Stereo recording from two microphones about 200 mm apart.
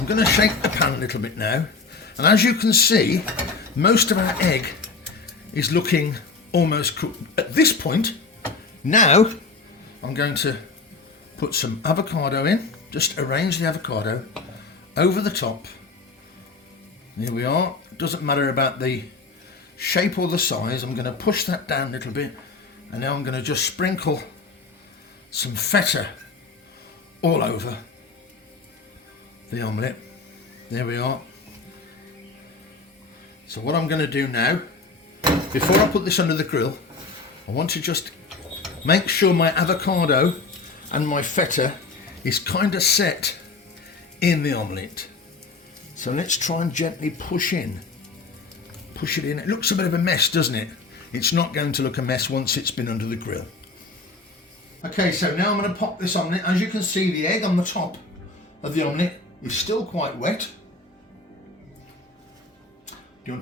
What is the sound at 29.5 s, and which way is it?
Speech, 55° left (ahead or behind).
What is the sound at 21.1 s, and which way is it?
Speech, 50° left (ahead or behind).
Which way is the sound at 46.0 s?
40° left (ahead or behind).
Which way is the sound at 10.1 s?
55° left (ahead or behind).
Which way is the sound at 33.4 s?
50° left (ahead or behind).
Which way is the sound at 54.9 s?
45° left (ahead or behind).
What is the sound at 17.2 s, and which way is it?
Speech, 55° left (ahead or behind).